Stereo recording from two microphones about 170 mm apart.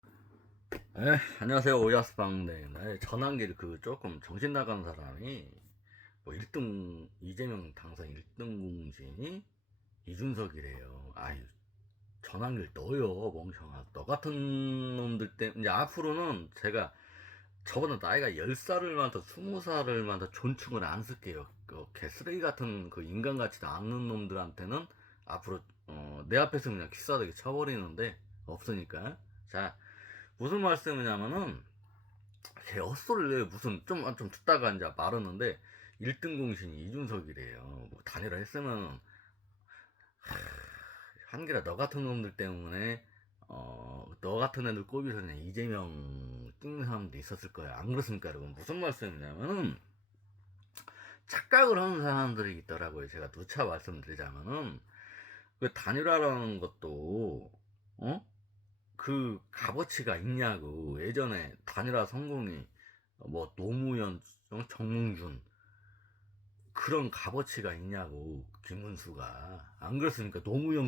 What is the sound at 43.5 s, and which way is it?
Speech, 55° right (ahead or behind).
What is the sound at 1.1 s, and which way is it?
Speech, 45° right (ahead or behind).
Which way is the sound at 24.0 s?
55° right (ahead or behind).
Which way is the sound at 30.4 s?
45° right (ahead or behind).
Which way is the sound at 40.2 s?
50° right (ahead or behind).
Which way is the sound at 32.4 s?
50° right (ahead or behind).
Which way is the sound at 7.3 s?
50° right (ahead or behind).